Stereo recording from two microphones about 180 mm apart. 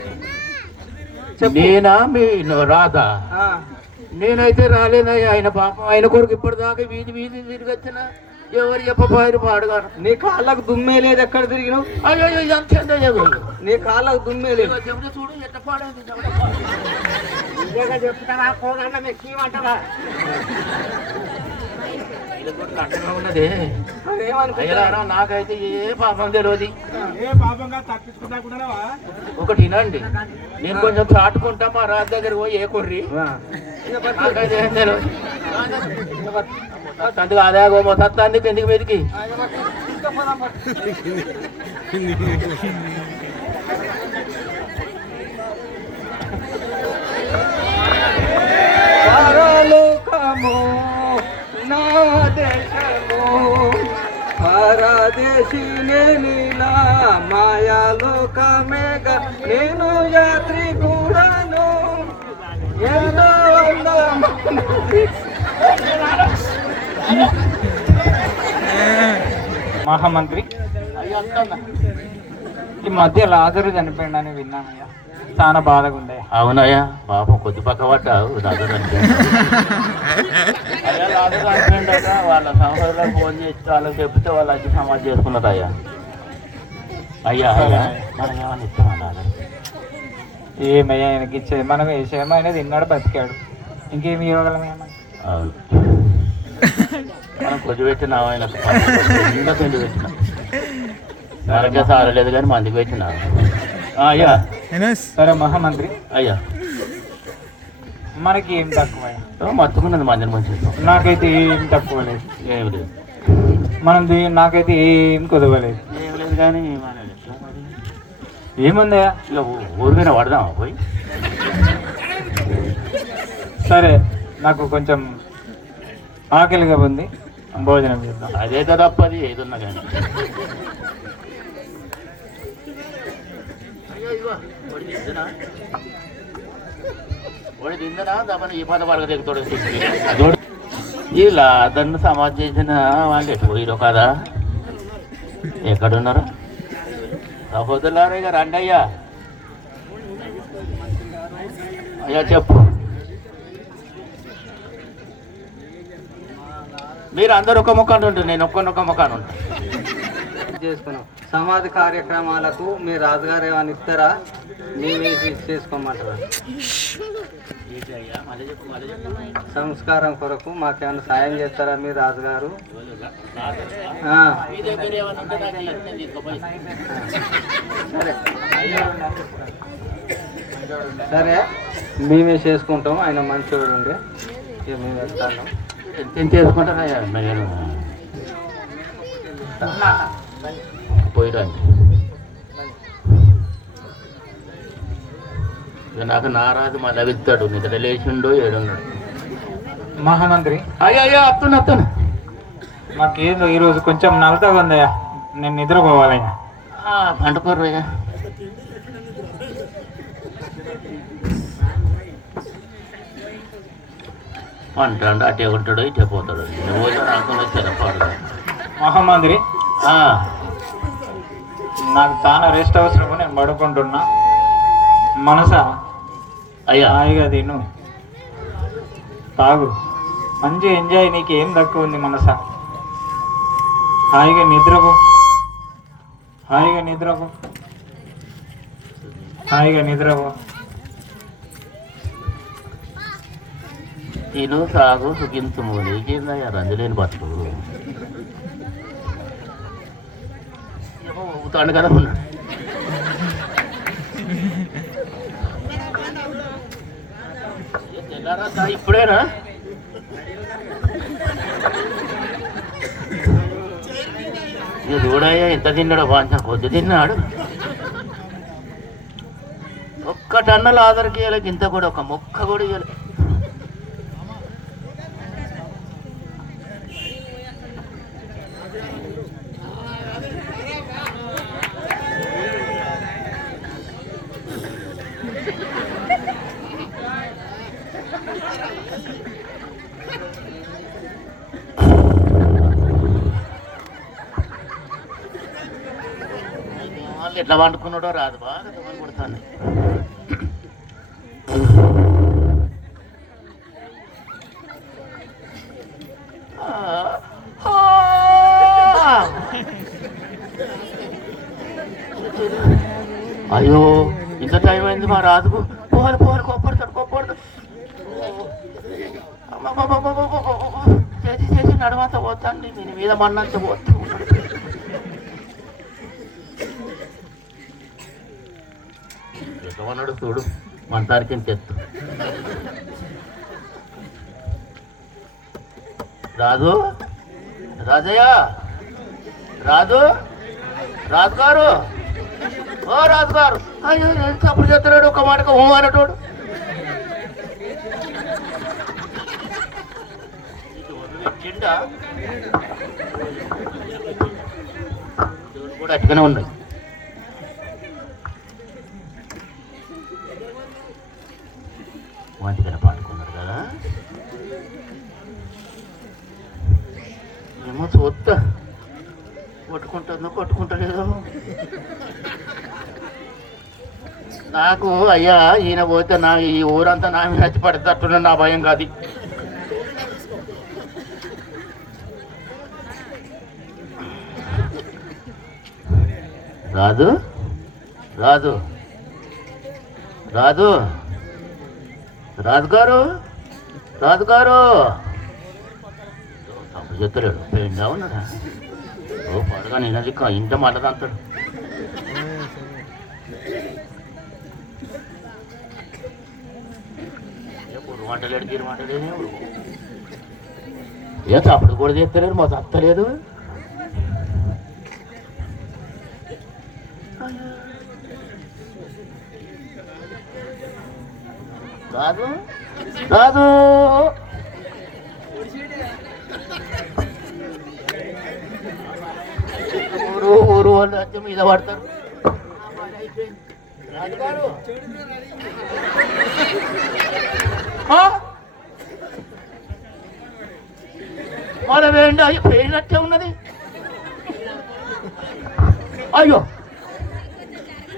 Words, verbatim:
నేనా మీ రాధా నేనైతే రాలేదయ్యా. ఆయన పాపం ఆయన కొరకు ఇప్పటిదాకా వీధి వీధి తిరిగి వచ్చిన ఎవరు చెప్పపోయారు పాడుగా. నీ కాళ్ళకు దుమ్మే లేదు ఎక్కడ తిరిగినావు? అయ్యో ఎంత నీ కాళ్ళకు దుమ్మే లేదు చెబుతా చూడు ఎట్ట పాడేది చెప్తారా పోగంట మెక్కిమంటారా ఉన్నది. నాకైతే ఏ పాపం తెలియదు. ఒకటి వినండి, నేను కొంచెం చాటుకుంటా మా రాజు దగ్గర పోయి ఏ కొర్రి నాకైతే ఏం తెలియదు. తండ్రి అదే గోమో తత్తాన్ని కిందికి మీదికి నా దేశము పరదేశి నేనిలా మాయాలోకమేగ నేను యాత్రి కూడాను ఎంతో మహామంత్రి ఈ మధ్య లాజరు చనిపోయిందని విన్నానయ్యా, చాలా బాధగా ఉండే. అవునయ్యా పాపం కొద్ది పక్క పడ్డావు లాజరు అయ్యా. లాజరు చనిపోయిందట వాళ్ళ సంస్థలకు ఫోన్ చేసి వాళ్ళకి చెప్తే వాళ్ళు వచ్చి సమాధి చేసుకున్నారు. అయ్యా అయ్యా అయ్యా మనం ఏమన్నా ఇస్తామా లాజరు? ఏమయ్యా ఆయనకి ఇచ్చేది మనం వేసేమో ఆయన తిన్నాడు బతికాడు, ఇంకేమి ఇవ్వగలమే. మనం కొద్ది పెట్టినా ఆయన ఇంకా పిండి పెట్టినా దానికే సారలేదు కానీ మందికి పెట్టినా. అయ్యా సరే మహామంత్రి అయ్యా మనకి ఏం తక్కువ మత్తుకున్నది మందిని మంచి నాకైతే ఏం తక్కువ లేదు, ఏం లేదు మనం నాకైతే ఏం కుదవలేదు, ఏం లేదు కానీ ఏముందయ్యా ఇలా ఊరి మీద పడదామా పోయి? సరే నాకు కొంచెం ఆకలిగా ఉంది, భోజనం చేద్దాం. అదే తప్పది ఏదున్నా కానీ ఇలా దాన్ని సమాధి చేసిన వాళ్ళు ఎటు పోయిరో కదా, ఎక్కడున్నారు సహోదరులారా? ఇక రండి అయ్యా. అయ్యా చెప్పు, మీరు అందరు ఒక ముఖాన్ని ఉంటుంది, నేను ఒక్కనొక్క ముఖాన్ని ఉంటాను. చేసుకున్నాం సమాధి కార్యక్రమాలకు మీ రాజుగారు ఏమైనా ఇస్తారా? మేమే చేసుకోమంటారా? సంస్కారం కొరకు మాకేమైనా సాయం చేస్తారా మీ రాజుగారు? సరే సరే మేమే చేసుకుంటాం, ఆయన మంచివాడు ఉండే ఇక మేము వెళ్తాను. ఎంత చేసుకుంటారా? పోయిరండి. నాకు నారాజు మళ్ళీ వెళ్తాడు, నిద్ర లేచిండో ఏడున్నాడు. మహామంత్రి అయ్యా అయ్యా అత్తును అత్తును మాకేదో ఈరోజు కొంచెం నలతగా ఉందయ్యా, నేను నిద్రపోవాలయ్యా. పండుకోరు అయ్యా. అంటాడు అటే ఉంటాడు ఇటే పోతాడు. మహామంత్రి నాకు చాలా రెస్ట్ అవసరము, నేను పడుకుంటున్నా. మనసా అయ్యా హాయిగా తిను తాగు మంచి ఎంజాయ్, నీకు ఏం తక్కువ ఉంది మనసా? హాయిగా నిద్రపో. హాయిగా నిద్రపో, హాయిగా నిద్రపో. తిను సాగు సుఖించుము, నీకేందయ్యా రంజలేని బతుకు. ఊతాడు కదా ఉన్నాడు. ఇప్పుడేనా ఇక చూడయ్యా ఎంత తిన్నాడో బాగా కొద్ది తిన్నాడు. ఒక్క టన్నుల ఆధార్కి ఇవ్వలేక ఇంత కూడా ఒక మొక్క కూడా ఇవ్వలే. ఎట్లా వండుకున్నాడో రాదు, బాగా దొంగలు కొడతాను. అయ్యో ఇంత టైం అయింది మా రాదుకు. పోవాలి పోవాలి, కొప్పడతాడు కొప్పడతాడు. చేసి చేసి నడవంతా పోతాండి, నేను మీద మన్నంతా పోతూ. ఎట్లన్నాడు చూడు, మంటారికి చెత్త రాజు. రాజయ్య, రాజు, రాజు గారు, ఓ రాజు గారు. అయ్యో అప్పుడు చెప్తున్నాడు ఒక మాటకు హో అనేటోడు. చిన్న కూడా అట్టుగానే ఉన్నాయి. మంచిగానే పాడుకున్నాడు కదా. ఏమో చూద్దా, కొట్టుకుంటుందో కొట్టుకుంటలేదో. నాకు అయ్యా ఈయన పోతే నా ఈ ఊరంతా నా మీద వచ్చి పడేటట్టున్నా నా భయం కాదు. రాజు, రాజు, రాజు, రాజు గారు, రాజు గారు. తప్పు చెప్తలేడు, పెండా ఉన్నాడా? ఓ పడగా నేనది ఇంత మాట్లాడతాడు. ఊరు వంటలేడు, గీరు వంటలేడు. ఏ తప్పుడు కూడా చెప్తలేడు, మా తప్పలేదు. రాదు, రాదు. ఊరు ఊరు వాళ్ళు వచ్చి మీద పడతారు. మన వేండి అయ్యో పోయినట్టే ఉన్నది. అయ్యో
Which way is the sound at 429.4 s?
60° left (ahead or behind).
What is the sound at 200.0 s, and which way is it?
Speech, 55° right (ahead or behind).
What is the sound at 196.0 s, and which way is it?
A man's voice, 55° right (ahead or behind).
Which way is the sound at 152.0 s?
35° right (ahead or behind).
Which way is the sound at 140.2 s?
30° right (ahead or behind).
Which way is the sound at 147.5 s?
35° right (ahead or behind).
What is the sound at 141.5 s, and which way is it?
A man's voice, 40° right (ahead or behind).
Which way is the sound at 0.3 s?
65° left (ahead or behind).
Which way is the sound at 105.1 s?
40° right (ahead or behind).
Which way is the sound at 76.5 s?
35° right (ahead or behind).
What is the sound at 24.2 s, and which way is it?
Speech, 55° right (ahead or behind).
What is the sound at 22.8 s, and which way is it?
A man's voice, 60° right (ahead or behind).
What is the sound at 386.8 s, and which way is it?
A man's voice, 45° right (ahead or behind).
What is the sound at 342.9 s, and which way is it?
A man's voice, 45° right (ahead or behind).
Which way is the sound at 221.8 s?
45° right (ahead or behind).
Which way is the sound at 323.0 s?
45° right (ahead or behind).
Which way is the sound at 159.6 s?
40° right (ahead or behind).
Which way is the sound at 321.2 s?
45° right (ahead or behind).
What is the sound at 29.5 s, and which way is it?
Speech, 60° right (ahead or behind).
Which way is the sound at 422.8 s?
45° right (ahead or behind).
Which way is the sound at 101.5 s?
45° right (ahead or behind).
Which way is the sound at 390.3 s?
50° right (ahead or behind).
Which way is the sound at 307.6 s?
50° right (ahead or behind).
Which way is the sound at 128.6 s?
45° right (ahead or behind).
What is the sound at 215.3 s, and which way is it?
Speech, 50° right (ahead or behind).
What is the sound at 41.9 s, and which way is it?
Speech, 90° left.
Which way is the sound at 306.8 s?
50° right (ahead or behind).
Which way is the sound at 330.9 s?
50° right (ahead or behind).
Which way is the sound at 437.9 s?
50° right (ahead or behind).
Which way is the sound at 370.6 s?
45° right (ahead or behind).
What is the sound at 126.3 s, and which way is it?
Speech, 45° right (ahead or behind).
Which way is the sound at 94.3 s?
45° right (ahead or behind).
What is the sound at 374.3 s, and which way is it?
Speech, 50° right (ahead or behind).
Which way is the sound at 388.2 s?
45° right (ahead or behind).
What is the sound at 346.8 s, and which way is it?
Chatter, 75° left (ahead or behind).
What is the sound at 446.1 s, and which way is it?
A man's voice, 50° right (ahead or behind).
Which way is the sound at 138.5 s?
50° right (ahead or behind).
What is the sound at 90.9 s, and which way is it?
A man's voice, 40° right (ahead or behind).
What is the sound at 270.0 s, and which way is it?
A man's voice, 45° right (ahead or behind).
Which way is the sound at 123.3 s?
45° right (ahead or behind).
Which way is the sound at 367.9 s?
50° right (ahead or behind).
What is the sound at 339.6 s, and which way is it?
A man's voice, 45° right (ahead or behind).